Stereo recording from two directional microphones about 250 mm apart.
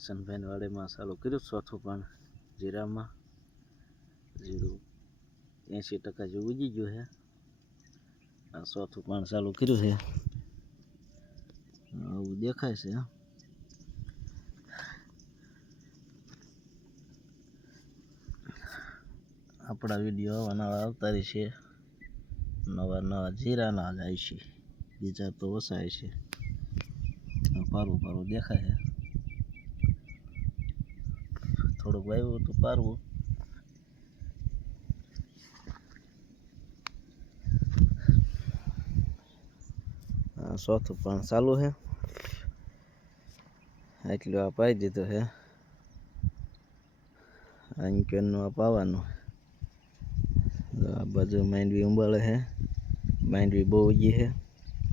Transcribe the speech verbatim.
કિશનભાઈ વાડેમાં ચાલુ કર્યું ચોથું પણ જીરામાં જીરું એંશી ટકા જેવું ઉગી ગયું છે. આ ચોથું પણ ચાલુ કર્યું છે આવું દેખાય છે. આપણા વિડીયો નવા આવતા રહેશે, નવા નવા જીરાના જાય છે, બીજા તો ઓછા છે. પારવું પારવું દેખાય છે, થોડુંક વાવ્યું હતું પારવું. ચોથું પણ ચાલુ છે, એટલું આ પાઈ દીધું છે. અંકેનું આ પાવાનું. આ બાજુ માંડવી ઉંબાળે છે, માંડવી બહુ ઉગી છે.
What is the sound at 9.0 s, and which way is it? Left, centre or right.
Speech, left.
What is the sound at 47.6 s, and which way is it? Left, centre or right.
Speech, centre.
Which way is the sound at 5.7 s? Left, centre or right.
Centre.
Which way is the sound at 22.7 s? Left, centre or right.
Centre.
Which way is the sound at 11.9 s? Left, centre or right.
Centre.